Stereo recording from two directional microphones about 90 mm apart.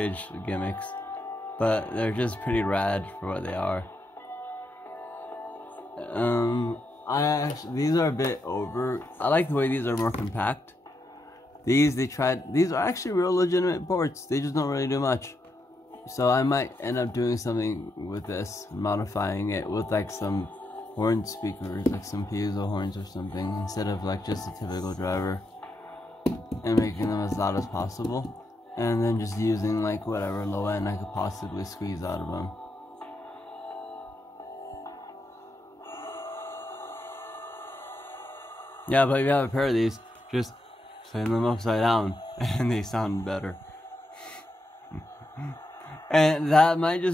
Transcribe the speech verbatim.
gimmicks, but they're just pretty rad for what they are. Um, I actually, these are a bit over. I like the way these are more compact. These they tried. These are actually real legitimate ports. They just don't really do much. So I might end up doing something with this, modifying it with like some horn speakers, like some piezo horns or something, instead of like just a typical driver, and making them as loud as possible. And then just using like whatever low end I could possibly squeeze out of them. Yeah, but if you have a pair of these, just play them upside down and they sound better. And that might just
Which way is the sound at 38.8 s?
15° left (ahead or behind).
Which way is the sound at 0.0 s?
15° left (ahead or behind).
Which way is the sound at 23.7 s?
45° left (ahead or behind).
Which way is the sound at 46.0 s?
5° left (ahead or behind).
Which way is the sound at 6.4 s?
45° left (ahead or behind).